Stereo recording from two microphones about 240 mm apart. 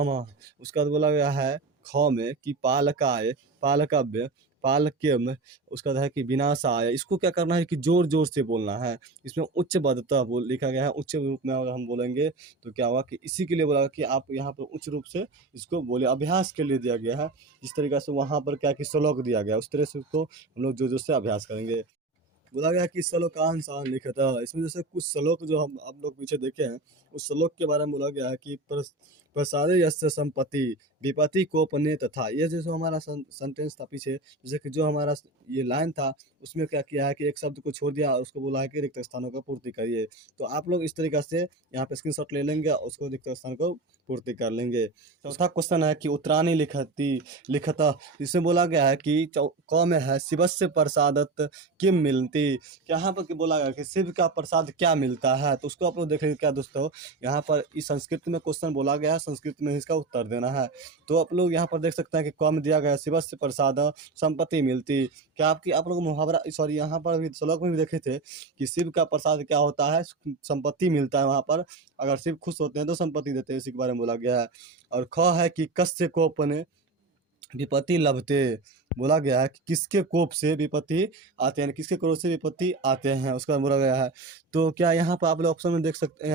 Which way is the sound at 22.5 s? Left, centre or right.
Centre.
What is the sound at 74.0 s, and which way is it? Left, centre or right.
Speech, centre.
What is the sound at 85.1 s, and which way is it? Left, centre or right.
Speech, right.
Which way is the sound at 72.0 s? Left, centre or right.
Right.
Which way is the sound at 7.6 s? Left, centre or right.
Centre.